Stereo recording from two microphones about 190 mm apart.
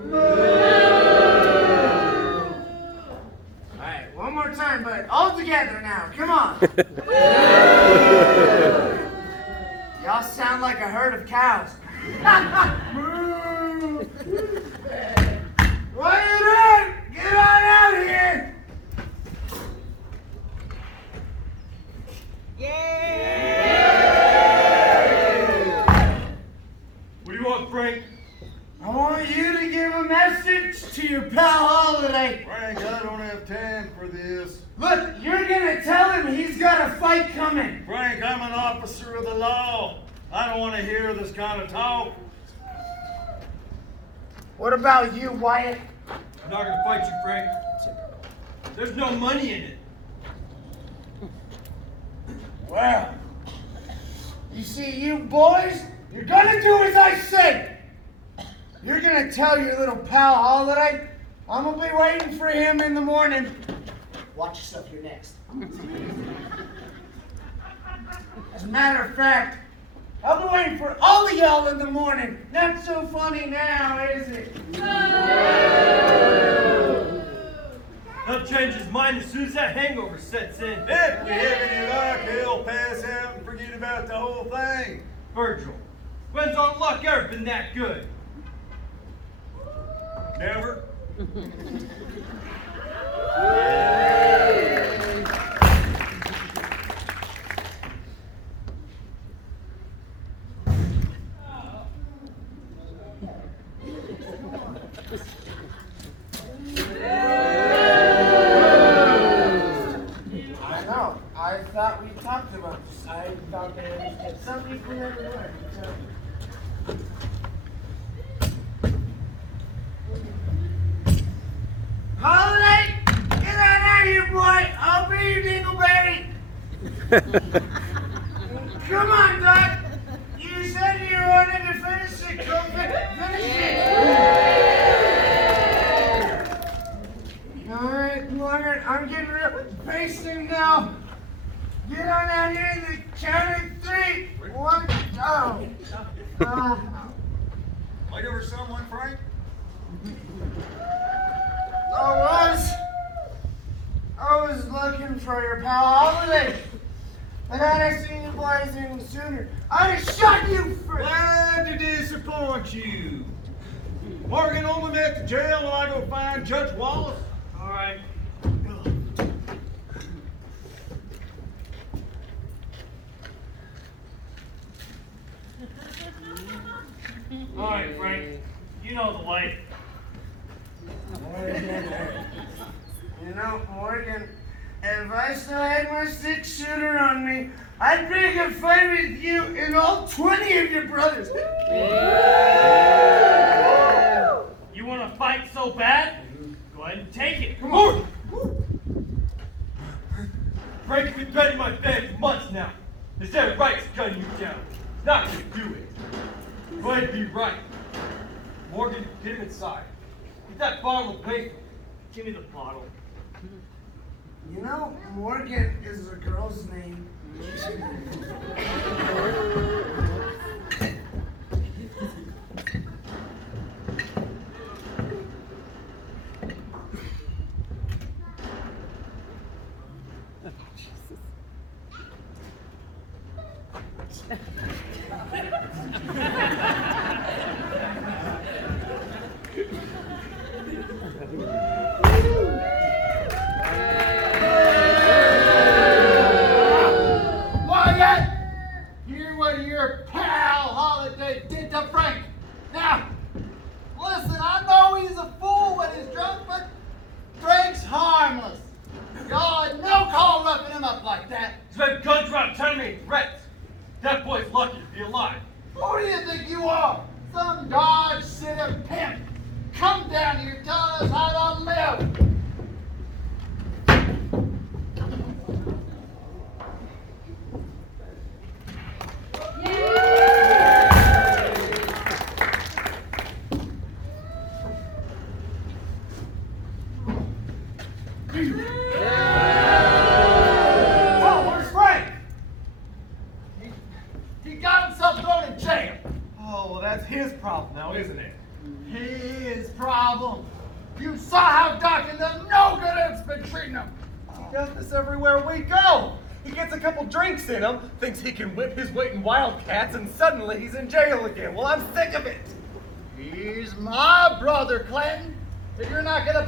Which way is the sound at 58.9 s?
20° right (ahead or behind).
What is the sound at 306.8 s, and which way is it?
Speech, 5° right (ahead or behind).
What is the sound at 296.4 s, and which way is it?
A man's voice, 15° right (ahead or behind).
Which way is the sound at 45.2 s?
Centre (ahead or behind).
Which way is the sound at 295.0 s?
5° left (ahead or behind).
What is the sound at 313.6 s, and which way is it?
Speech, centre (ahead or behind).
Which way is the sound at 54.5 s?
25° right (ahead or behind).